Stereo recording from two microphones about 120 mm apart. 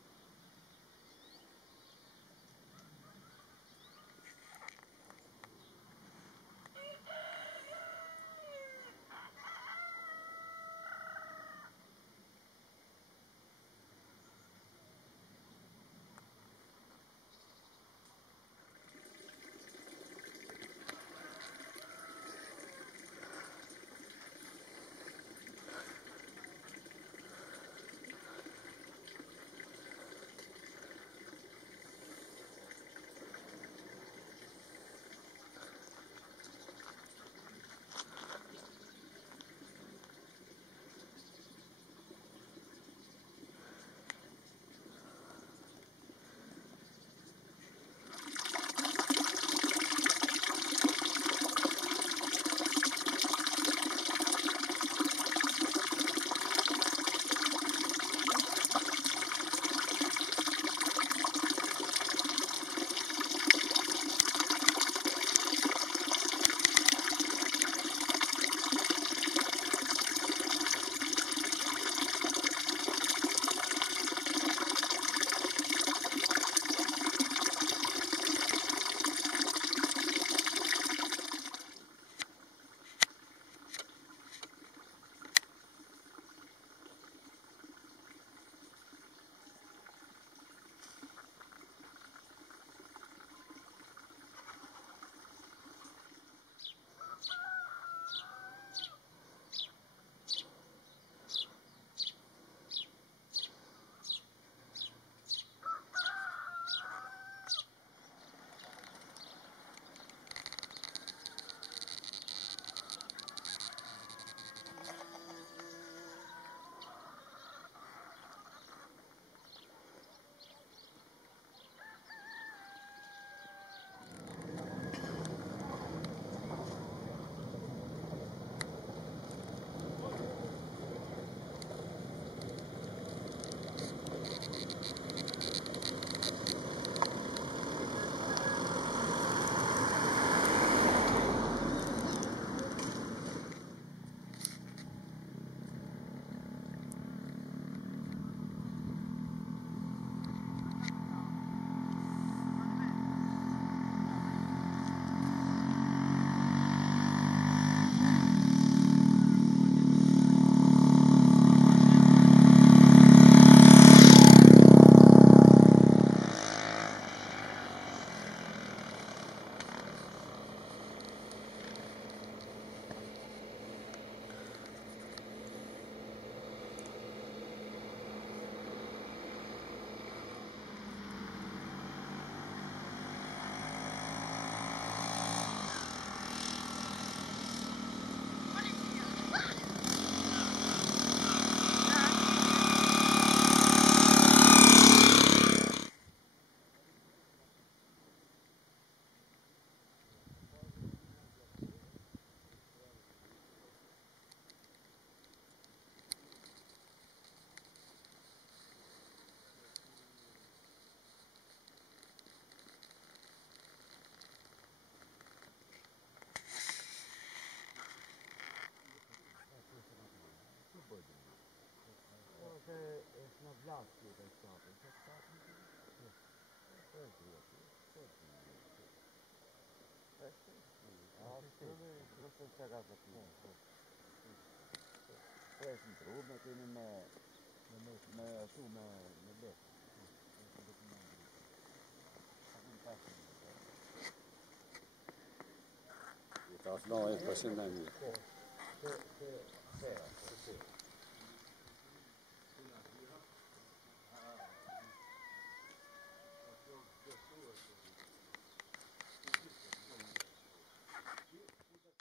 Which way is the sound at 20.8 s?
20° right (ahead or behind).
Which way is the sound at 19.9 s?
30° left (ahead or behind).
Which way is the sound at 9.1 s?
25° right (ahead or behind).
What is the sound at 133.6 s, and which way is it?
Vehicle, 35° right (ahead or behind).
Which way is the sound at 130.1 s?
40° right (ahead or behind).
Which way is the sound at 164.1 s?
35° left (ahead or behind).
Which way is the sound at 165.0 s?
10° right (ahead or behind).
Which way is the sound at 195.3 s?
30° left (ahead or behind).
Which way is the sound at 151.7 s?
5° left (ahead or behind).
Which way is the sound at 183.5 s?
20° left (ahead or behind).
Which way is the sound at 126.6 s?
25° right (ahead or behind).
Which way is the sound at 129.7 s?
40° right (ahead or behind).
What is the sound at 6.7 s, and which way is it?
Chicken, 40° right (ahead or behind).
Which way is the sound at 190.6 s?
5° right (ahead or behind).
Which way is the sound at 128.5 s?
30° right (ahead or behind).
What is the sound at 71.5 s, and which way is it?
Toilet flush, centre (ahead or behind).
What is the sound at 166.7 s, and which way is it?
Vehicle, centre (ahead or behind).